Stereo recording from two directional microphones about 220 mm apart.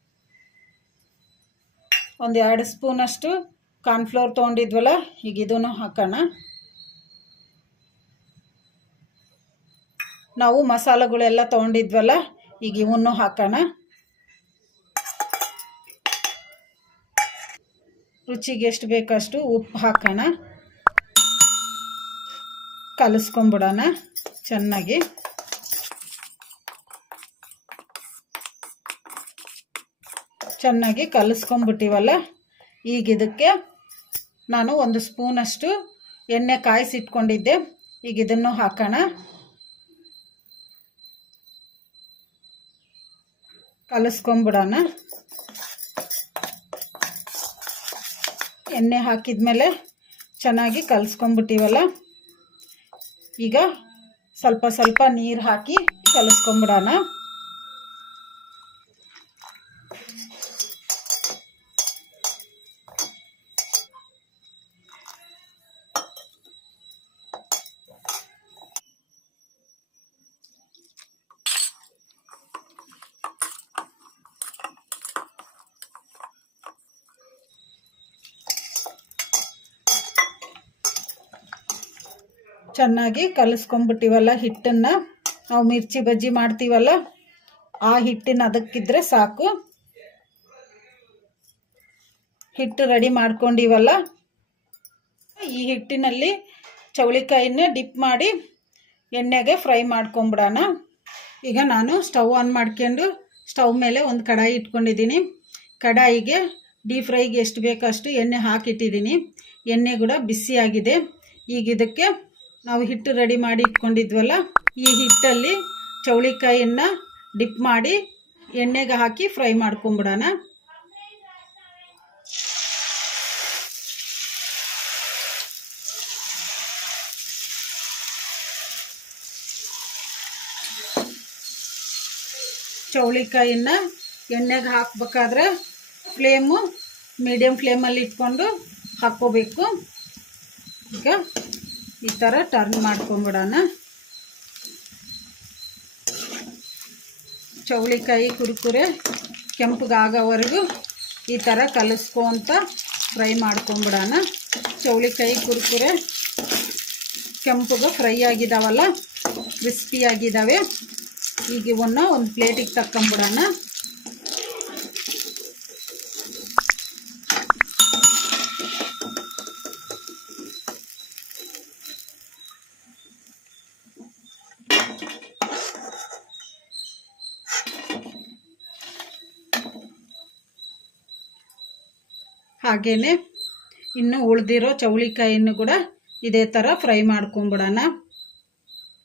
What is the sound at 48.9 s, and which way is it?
Speech, 40° left (ahead or behind).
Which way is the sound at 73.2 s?
Centre (ahead or behind).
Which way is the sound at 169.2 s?
Centre (ahead or behind).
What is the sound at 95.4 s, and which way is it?
Speech, 30° left (ahead or behind).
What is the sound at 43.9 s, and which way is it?
Speech, 40° left (ahead or behind).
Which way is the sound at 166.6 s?
Centre (ahead or behind).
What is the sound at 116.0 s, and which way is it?
Speech, 35° left (ahead or behind).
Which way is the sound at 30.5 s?
40° left (ahead or behind).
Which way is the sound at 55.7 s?
Centre (ahead or behind).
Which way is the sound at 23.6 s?
40° left (ahead or behind).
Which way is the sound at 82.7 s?
40° left (ahead or behind).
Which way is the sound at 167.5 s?
Centre (ahead or behind).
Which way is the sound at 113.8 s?
35° left (ahead or behind).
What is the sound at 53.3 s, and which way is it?
Speech, 40° left (ahead or behind).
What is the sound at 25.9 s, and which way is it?
Cutlery, centre (ahead or behind).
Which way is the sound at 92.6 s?
40° left (ahead or behind).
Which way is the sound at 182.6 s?
40° left (ahead or behind).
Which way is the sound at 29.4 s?
Centre (ahead or behind).